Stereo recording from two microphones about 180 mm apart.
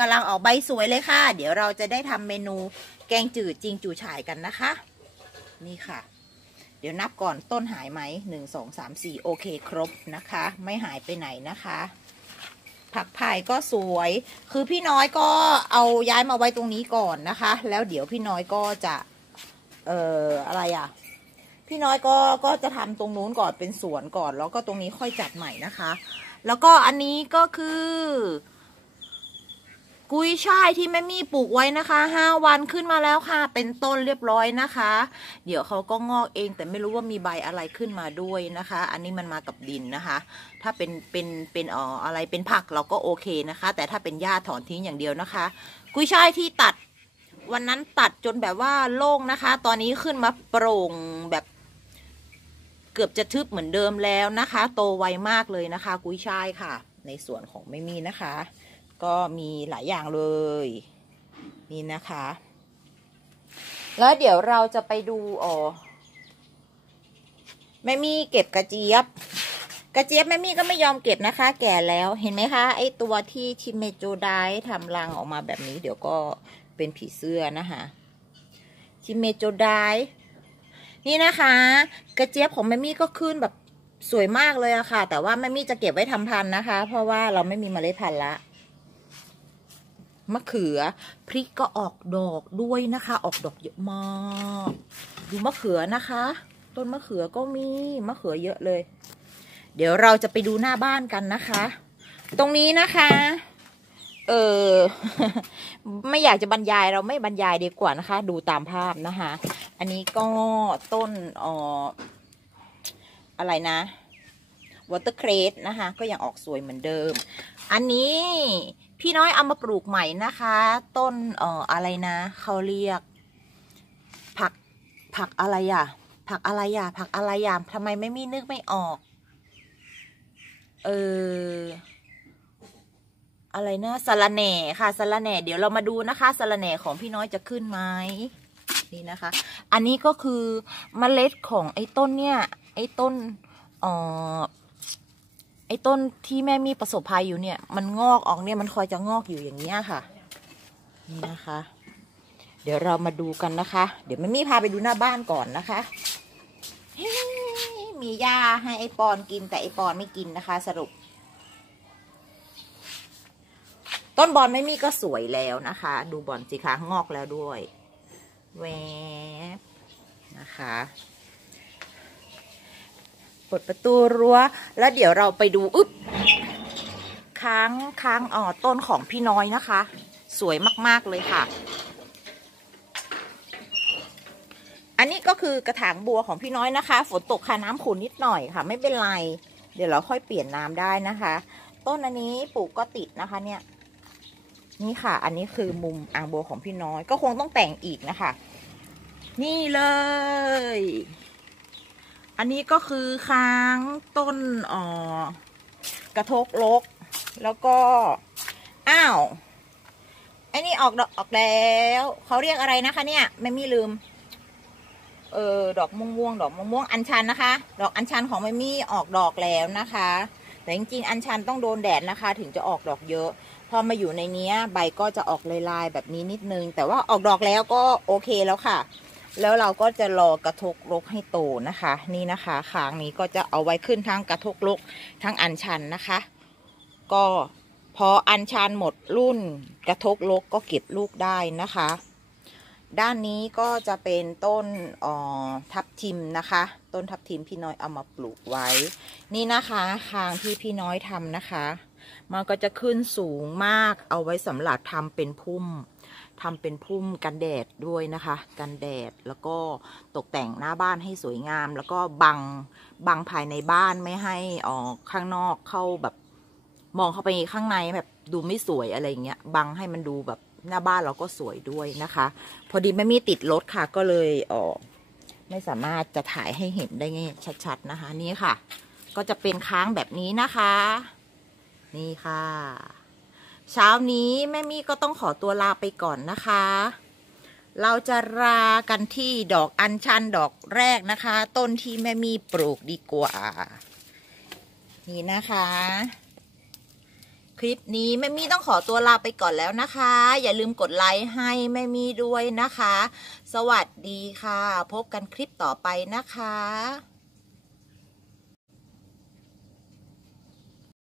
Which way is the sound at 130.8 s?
Centre (ahead or behind).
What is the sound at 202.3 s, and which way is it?
Speech, 5° right (ahead or behind).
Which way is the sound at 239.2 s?
Centre (ahead or behind).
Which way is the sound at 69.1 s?
Centre (ahead or behind).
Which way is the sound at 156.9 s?
10° right (ahead or behind).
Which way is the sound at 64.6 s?
5° left (ahead or behind).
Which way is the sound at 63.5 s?
10° right (ahead or behind).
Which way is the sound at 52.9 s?
5° right (ahead or behind).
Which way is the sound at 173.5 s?
10° right (ahead or behind).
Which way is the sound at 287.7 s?
Centre (ahead or behind).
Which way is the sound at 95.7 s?
5° right (ahead or behind).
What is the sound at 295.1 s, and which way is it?
Speech, 30° left (ahead or behind).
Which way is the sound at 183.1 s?
50° left (ahead or behind).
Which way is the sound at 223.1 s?
5° right (ahead or behind).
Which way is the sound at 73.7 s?
5° left (ahead or behind).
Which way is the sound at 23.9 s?
10° right (ahead or behind).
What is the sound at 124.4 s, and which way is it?
Speech, centre (ahead or behind).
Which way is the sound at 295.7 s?
10° left (ahead or behind).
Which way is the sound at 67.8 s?
Centre (ahead or behind).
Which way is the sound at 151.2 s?
Centre (ahead or behind).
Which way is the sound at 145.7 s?
5° right (ahead or behind).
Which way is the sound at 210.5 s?
Centre (ahead or behind).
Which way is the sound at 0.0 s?
10° right (ahead or behind).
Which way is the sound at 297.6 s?
Centre (ahead or behind).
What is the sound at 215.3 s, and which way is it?
Speech, centre (ahead or behind).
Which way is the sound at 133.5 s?
Centre (ahead or behind).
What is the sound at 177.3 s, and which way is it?
Speech, 10° right (ahead or behind).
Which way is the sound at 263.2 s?
5° left (ahead or behind).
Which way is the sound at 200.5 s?
Centre (ahead or behind).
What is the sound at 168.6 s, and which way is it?
A woman's voice, 5° right (ahead or behind).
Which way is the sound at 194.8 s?
10° right (ahead or behind).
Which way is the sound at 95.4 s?
Centre (ahead or behind).